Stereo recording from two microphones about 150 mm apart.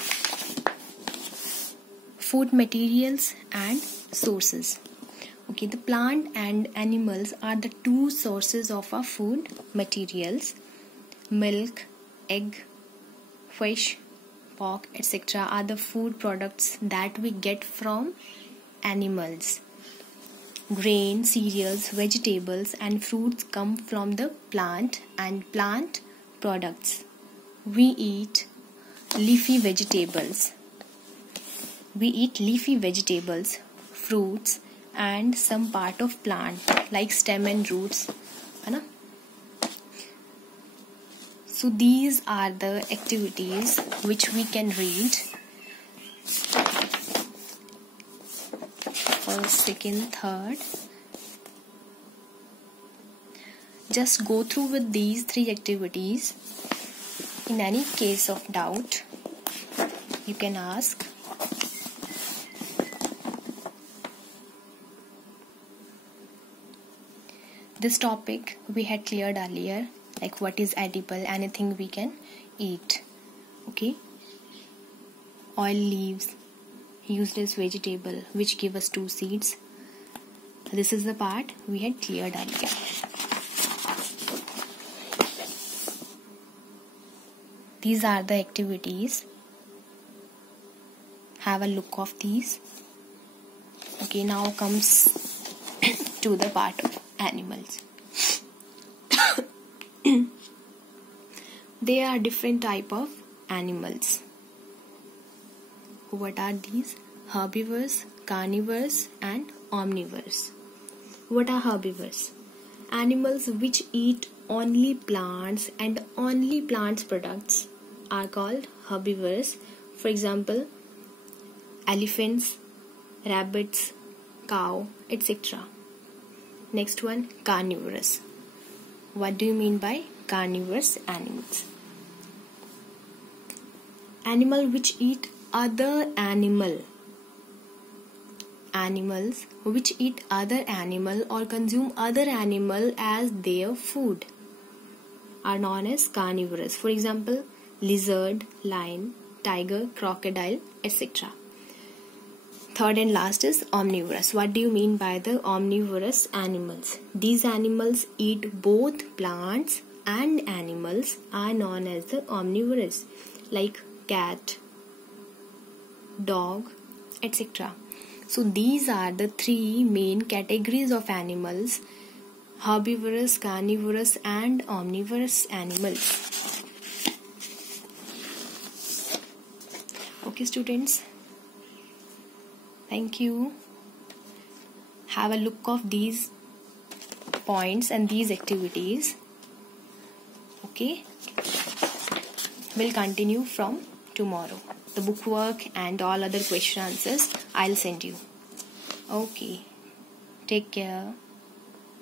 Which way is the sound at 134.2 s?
15° left (ahead or behind).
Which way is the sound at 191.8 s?
35° left (ahead or behind).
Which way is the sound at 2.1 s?
Centre (ahead or behind).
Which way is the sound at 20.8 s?
5° left (ahead or behind).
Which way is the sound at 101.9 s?
5° left (ahead or behind).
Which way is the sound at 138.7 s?
5° left (ahead or behind).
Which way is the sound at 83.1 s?
55° left (ahead or behind).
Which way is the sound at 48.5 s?
65° left (ahead or behind).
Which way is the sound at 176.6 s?
55° left (ahead or behind).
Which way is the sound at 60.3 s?
5° right (ahead or behind).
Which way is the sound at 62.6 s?
30° left (ahead or behind).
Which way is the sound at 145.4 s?
10° left (ahead or behind).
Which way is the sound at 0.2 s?
10° left (ahead or behind).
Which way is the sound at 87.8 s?
Centre (ahead or behind).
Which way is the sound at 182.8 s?
Centre (ahead or behind).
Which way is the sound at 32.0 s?
Centre (ahead or behind).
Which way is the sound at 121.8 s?
Centre (ahead or behind).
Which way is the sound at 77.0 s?
5° left (ahead or behind).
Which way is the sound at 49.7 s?
Centre (ahead or behind).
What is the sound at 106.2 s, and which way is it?
Speech, centre (ahead or behind).